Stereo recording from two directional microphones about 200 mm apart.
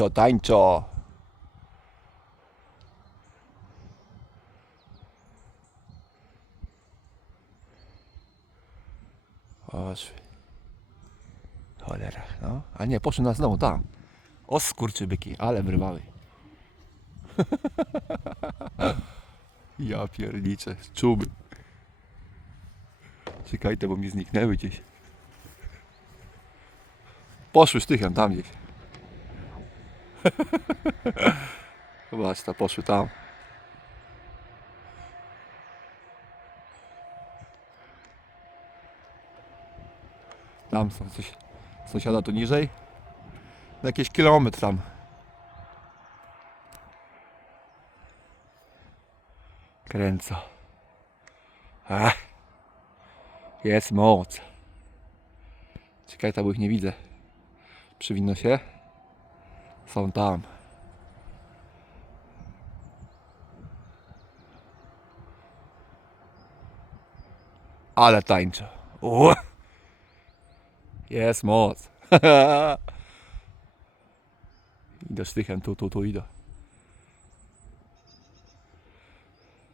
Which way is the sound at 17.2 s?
Centre (ahead or behind).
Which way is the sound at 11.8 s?
Centre (ahead or behind).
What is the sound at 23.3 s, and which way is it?
Speech, 10° right (ahead or behind).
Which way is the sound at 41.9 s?
5° right (ahead or behind).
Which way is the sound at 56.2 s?
Centre (ahead or behind).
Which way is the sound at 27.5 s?
5° right (ahead or behind).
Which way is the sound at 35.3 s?
55° right (ahead or behind).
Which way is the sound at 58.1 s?
5° right (ahead or behind).